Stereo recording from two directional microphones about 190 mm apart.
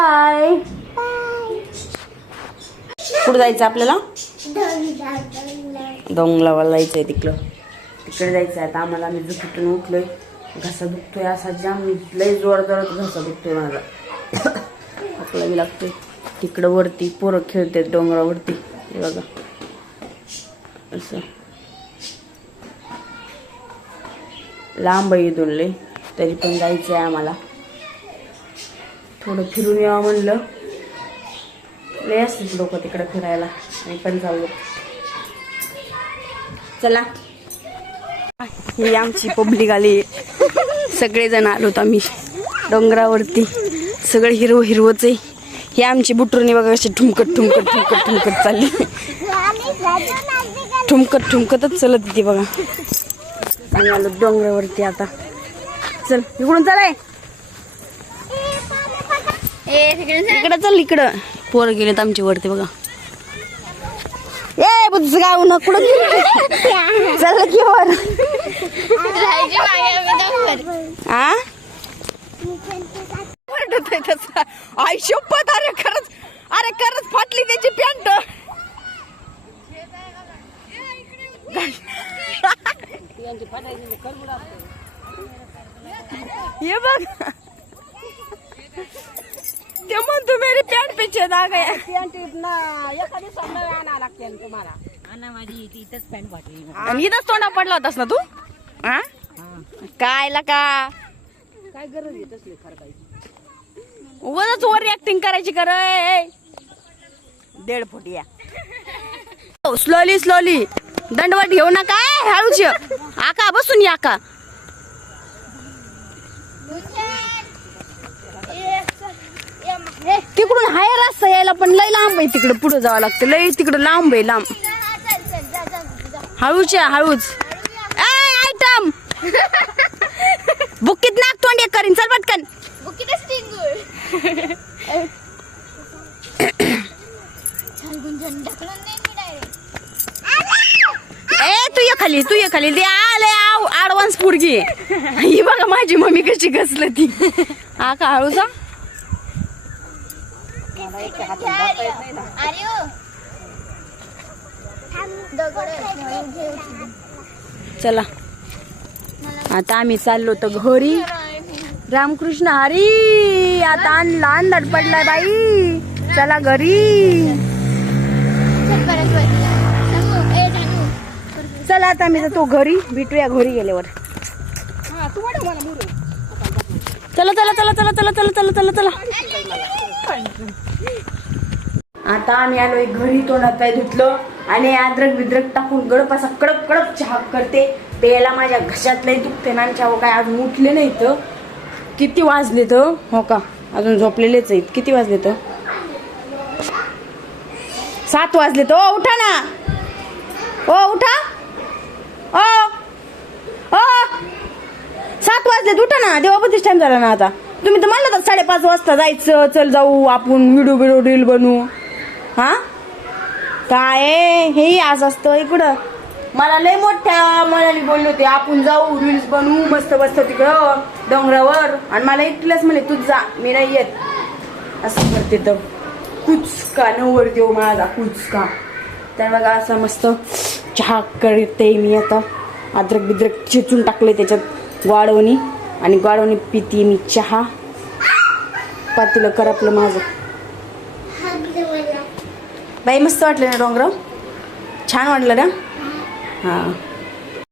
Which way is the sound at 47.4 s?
30° left (ahead or behind).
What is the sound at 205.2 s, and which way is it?
A woman's voice, 5° left (ahead or behind).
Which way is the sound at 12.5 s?
5° left (ahead or behind).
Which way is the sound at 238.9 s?
15° left (ahead or behind).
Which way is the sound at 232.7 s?
30° left (ahead or behind).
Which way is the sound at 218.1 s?
15° right (ahead or behind).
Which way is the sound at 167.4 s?
60° left (ahead or behind).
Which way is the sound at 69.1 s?
20° right (ahead or behind).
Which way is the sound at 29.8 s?
10° right (ahead or behind).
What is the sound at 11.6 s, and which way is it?
A woman's voice, 10° right (ahead or behind).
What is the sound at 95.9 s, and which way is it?
Speech, 35° left (ahead or behind).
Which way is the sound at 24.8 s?
5° left (ahead or behind).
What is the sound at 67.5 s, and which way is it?
Chuckle, 20° right (ahead or behind).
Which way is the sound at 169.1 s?
25° left (ahead or behind).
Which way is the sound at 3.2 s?
5° right (ahead or behind).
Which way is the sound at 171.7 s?
15° right (ahead or behind).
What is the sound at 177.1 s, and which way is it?
Speech, 5° left (ahead or behind).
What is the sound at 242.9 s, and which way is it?
A woman's voice, centre (ahead or behind).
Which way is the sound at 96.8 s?
5° left (ahead or behind).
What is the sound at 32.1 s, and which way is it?
Speech, 10° right (ahead or behind).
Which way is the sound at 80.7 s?
45° right (ahead or behind).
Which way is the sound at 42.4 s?
5° right (ahead or behind).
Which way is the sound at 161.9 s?
25° right (ahead or behind).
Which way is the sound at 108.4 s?
55° right (ahead or behind).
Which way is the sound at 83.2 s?
25° left (ahead or behind).